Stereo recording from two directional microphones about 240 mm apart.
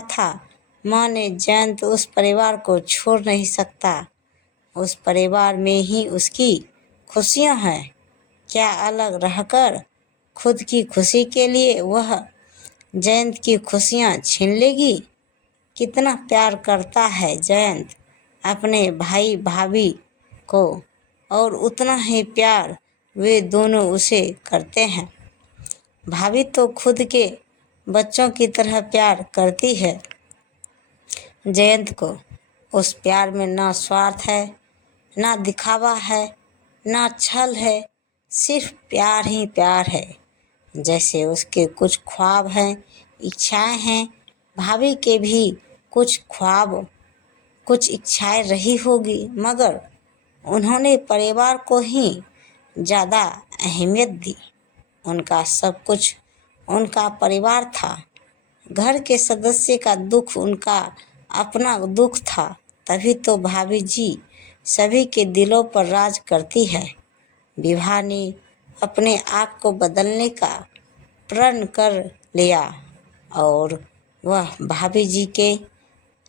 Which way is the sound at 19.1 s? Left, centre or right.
Left.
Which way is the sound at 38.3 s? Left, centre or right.
Left.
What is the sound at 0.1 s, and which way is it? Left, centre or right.
A woman's voice, left.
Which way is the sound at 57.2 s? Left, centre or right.
Left.